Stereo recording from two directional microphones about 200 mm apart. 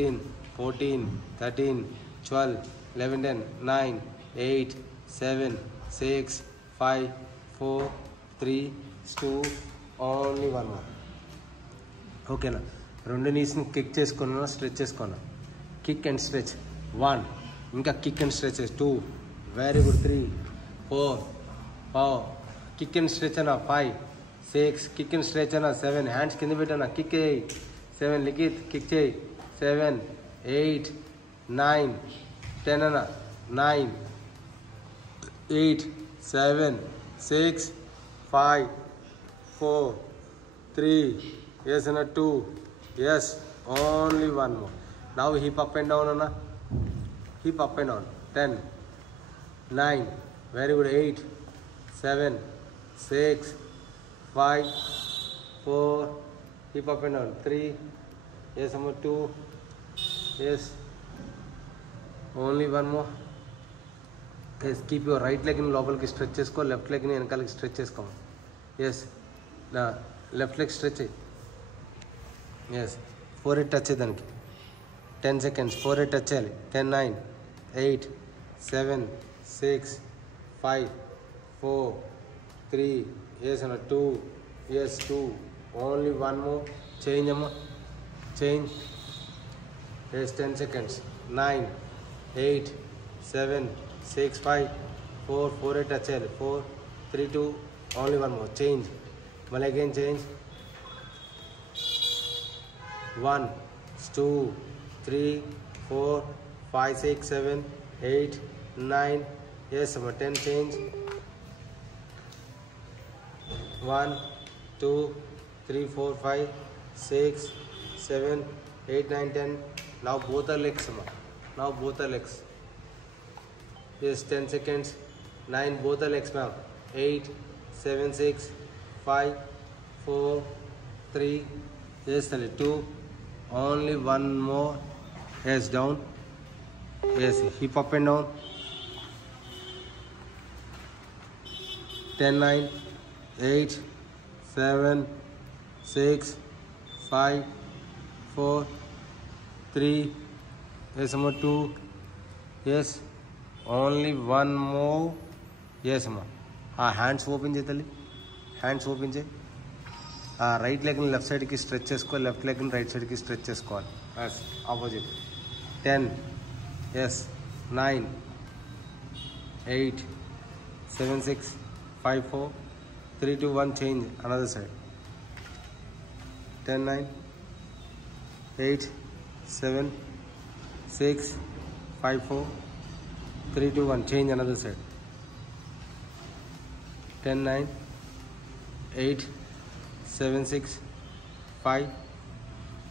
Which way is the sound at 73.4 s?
10° right (ahead or behind).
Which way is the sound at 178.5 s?
15° right (ahead or behind).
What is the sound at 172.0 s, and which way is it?
A man's voice, 10° right (ahead or behind).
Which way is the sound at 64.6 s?
5° right (ahead or behind).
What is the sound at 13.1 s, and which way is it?
A man's voice, 10° right (ahead or behind).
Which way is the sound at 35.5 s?
Centre (ahead or behind).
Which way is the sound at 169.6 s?
5° right (ahead or behind).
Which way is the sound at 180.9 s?
10° right (ahead or behind).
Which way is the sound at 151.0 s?
Centre (ahead or behind).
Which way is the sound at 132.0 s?
5° right (ahead or behind).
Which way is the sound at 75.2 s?
5° right (ahead or behind).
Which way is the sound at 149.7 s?
5° right (ahead or behind).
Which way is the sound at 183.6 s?
5° right (ahead or behind).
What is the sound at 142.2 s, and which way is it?
A man's voice, 20° right (ahead or behind).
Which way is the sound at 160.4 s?
15° right (ahead or behind).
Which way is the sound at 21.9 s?
Centre (ahead or behind).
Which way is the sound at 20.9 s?
Centre (ahead or behind).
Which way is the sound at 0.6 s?
5° right (ahead or behind).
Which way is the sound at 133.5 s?
5° right (ahead or behind).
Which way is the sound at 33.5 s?
Centre (ahead or behind).